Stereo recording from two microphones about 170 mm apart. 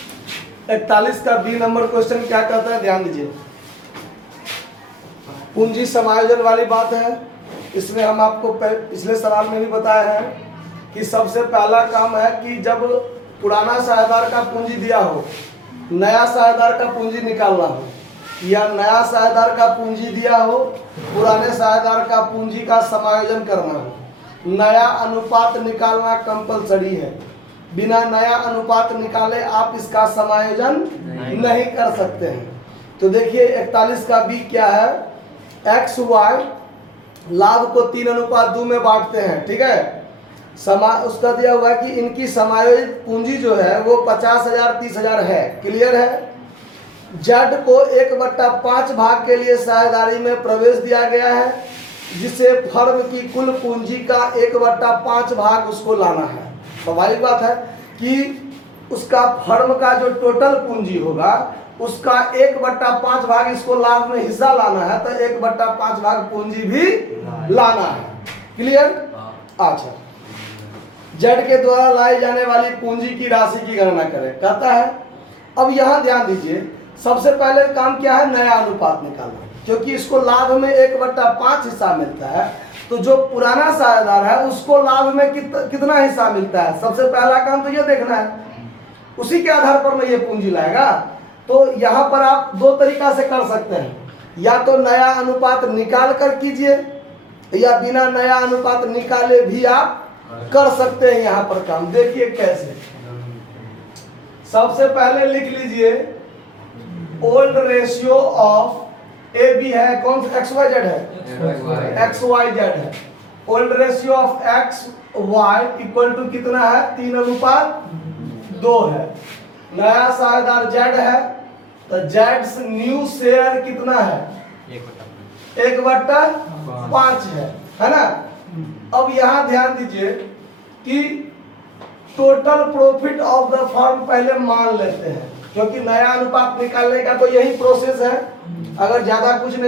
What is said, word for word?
इकतालीस का B number question क्या कहता है, ध्यान दीजिए। पूंजी समायोजन वाली बात है। इसमें हम आपको पिछले सवाल में भी बताया है कि सबसे पहला काम है कि जब पुराना साझेदार का पूंजी दिया हो, नया साझेदार का पूंजी निकालना हो, या नया साझेदार का पूंजी दिया हो, पुराने साझेदार का पूंजी का समायोजन करना हो। नया अनुपात निकालना कंपलसरी है। बिना नया अनुपात निकाले आप इसका समायोजन नहीं, नहीं कर सकते हैं। तो देखिए इकतालीस का बी क्या है, एक्स वाई लाभ को तीन अनुपात दो में बांटते हैं, ठीक है। समा उसका दिया हुआ है कि इनकी समायोजित पूंजी जो है वो पचास हजार तीस हजार है, क्लियर है। जेड को एक बट्टा पाँच भाग के लिए साझेदारी में प्रवेश दिया गया है, जिसे फर्म की कुल पूंजी का एक बट्टा पाँच भाग उसको लाना है। स्वाभाविक बात है कि उसका फर्म का जो टोटल पूंजी होगा उसका एक बट्टा पाँच भाग इसको लाभ में हिस्सा लाना है, तो एक बट्टा पाँच भाग पूंजी भी लाना है, क्लियर। अच्छा, जेड के द्वारा लाई जाने वाली पूंजी की राशि की गणना करें कहता है। अब यहाँ ध्यान दीजिए, सबसे पहले काम क्या है, नया अनुपात निकालना, क्योंकि इसको लाभ में एक बट्टा पाँच हिस्सा मिलता है। तो जो पुराना साझेदार है उसको लाभ में कित, कितना हिस्सा मिलता है, सबसे पहला काम तो ये देखना है। उसी के आधार पर मैं ये पूंजी लाएगा। तो यहाँ पर आप दो तरीका से कर सकते हैं, या तो नया अनुपात निकाल कर कीजिए, या बिना नया अनुपात निकाले भी आप कर सकते हैं यहाँ पर काम। देखिए कैसे, सबसे पहले लिख लीजिए old ratio of A B है, कौन सा, एक्स वाई जेड है, एक्स वाई जेड है। Old ratio of x Y equal to कितना है, तीन अनुपात दो है। नया साझेदार जेड है, तो जेड्स न्यू शेयर कितना है, एक बट्टा पांच है, है ना। अब यहां ध्यान दीजिए कि total profit of the firm पहले मान लेते हैं, क्योंकि नया अनुपात निकालने का तो यही प्रोसेस है। अगर ज्यादा कुछ नहीं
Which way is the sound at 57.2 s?
25° left (ahead or behind).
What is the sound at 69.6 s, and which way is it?
Speech, 30° left (ahead or behind).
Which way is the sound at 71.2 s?
30° left (ahead or behind).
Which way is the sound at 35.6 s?
25° left (ahead or behind).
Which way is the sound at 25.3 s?
25° left (ahead or behind).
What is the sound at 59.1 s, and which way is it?
Speech, 10° left (ahead or behind).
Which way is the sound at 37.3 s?
20° left (ahead or behind).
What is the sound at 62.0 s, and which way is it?
Speech, 10° left (ahead or behind).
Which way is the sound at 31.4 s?
25° left (ahead or behind).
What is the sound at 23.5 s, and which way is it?
A man's voice, 25° left (ahead or behind).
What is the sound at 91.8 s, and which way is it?
A woman's voice, 10° left (ahead or behind).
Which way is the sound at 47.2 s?
25° left (ahead or behind).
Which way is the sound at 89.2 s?
10° left (ahead or behind).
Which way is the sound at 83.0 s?
10° left (ahead or behind).